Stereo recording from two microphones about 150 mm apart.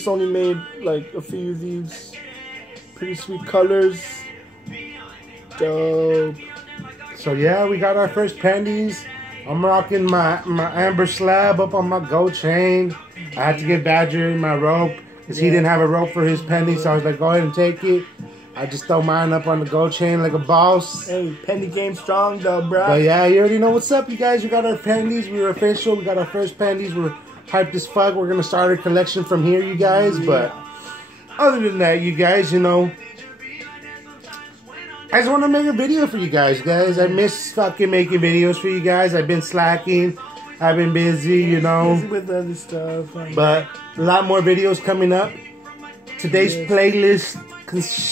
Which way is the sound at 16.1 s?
15° right (ahead or behind).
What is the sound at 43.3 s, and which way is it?
A man's voice, 20° right (ahead or behind).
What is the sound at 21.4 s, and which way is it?
Speech, 20° left (ahead or behind).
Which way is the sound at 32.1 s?
20° right (ahead or behind).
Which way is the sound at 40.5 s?
15° right (ahead or behind).